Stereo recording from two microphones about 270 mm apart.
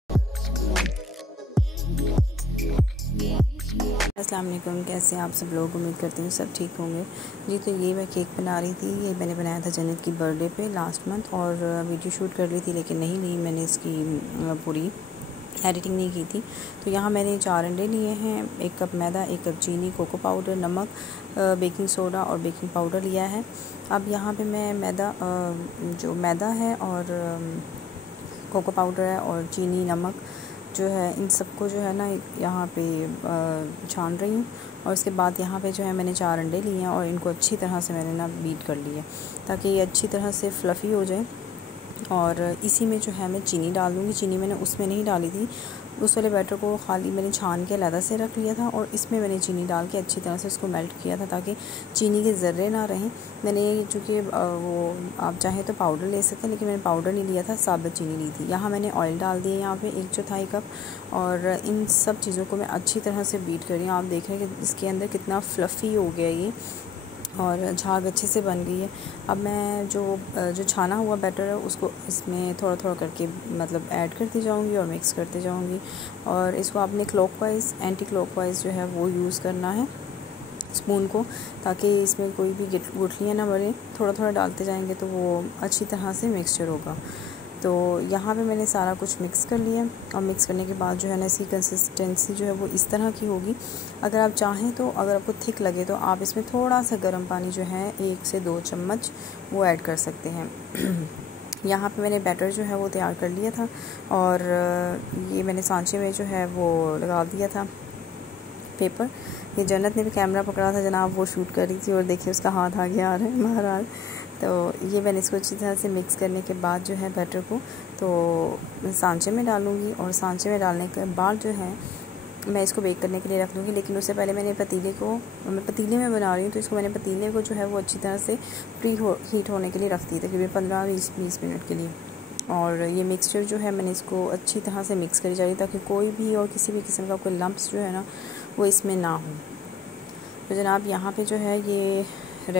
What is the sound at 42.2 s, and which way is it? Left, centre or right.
A woman's voice, centre.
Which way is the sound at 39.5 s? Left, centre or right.
Centre.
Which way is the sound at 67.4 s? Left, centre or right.
Centre.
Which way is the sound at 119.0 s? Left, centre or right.
Centre.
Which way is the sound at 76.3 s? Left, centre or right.
Centre.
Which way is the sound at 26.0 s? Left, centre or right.
Centre.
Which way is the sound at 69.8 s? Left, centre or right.
Centre.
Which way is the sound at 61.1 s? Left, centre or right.
Centre.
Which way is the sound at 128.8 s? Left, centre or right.
Centre.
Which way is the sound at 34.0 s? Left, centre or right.
Centre.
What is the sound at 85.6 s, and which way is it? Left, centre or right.
A woman's voice, centre.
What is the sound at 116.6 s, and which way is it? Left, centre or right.
A woman's voice, centre.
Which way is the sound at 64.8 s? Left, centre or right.
Centre.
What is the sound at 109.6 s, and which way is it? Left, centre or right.
A woman's voice, centre.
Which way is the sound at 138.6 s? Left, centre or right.
Centre.